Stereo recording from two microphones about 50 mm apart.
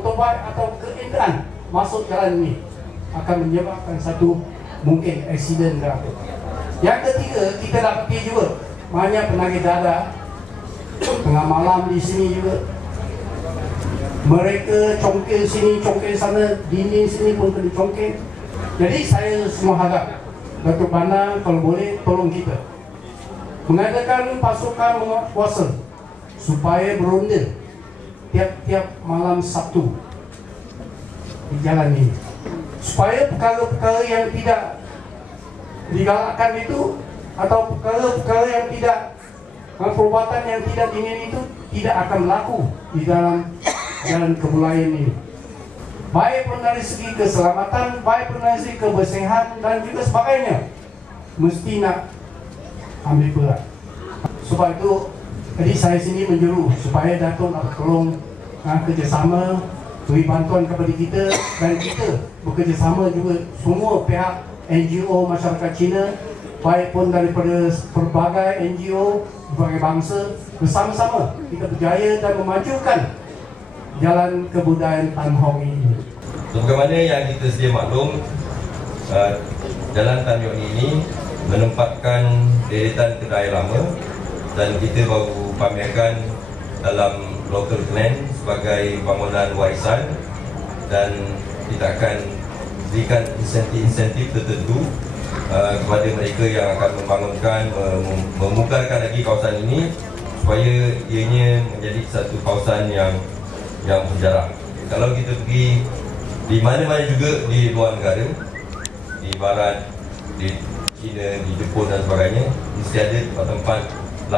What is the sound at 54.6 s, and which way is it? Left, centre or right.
A man's voice, centre.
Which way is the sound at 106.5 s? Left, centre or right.
Centre.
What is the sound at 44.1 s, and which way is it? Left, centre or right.
A man's voice, centre.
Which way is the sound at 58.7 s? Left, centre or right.
Centre.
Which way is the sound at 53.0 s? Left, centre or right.
Centre.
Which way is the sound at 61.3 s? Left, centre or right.
Right.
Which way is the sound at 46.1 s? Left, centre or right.
Centre.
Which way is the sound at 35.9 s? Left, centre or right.
Centre.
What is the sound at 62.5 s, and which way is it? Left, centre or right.
A man's voice, centre.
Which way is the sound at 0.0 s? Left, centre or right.
Centre.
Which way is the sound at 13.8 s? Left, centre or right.
Centre.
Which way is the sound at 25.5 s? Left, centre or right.
Centre.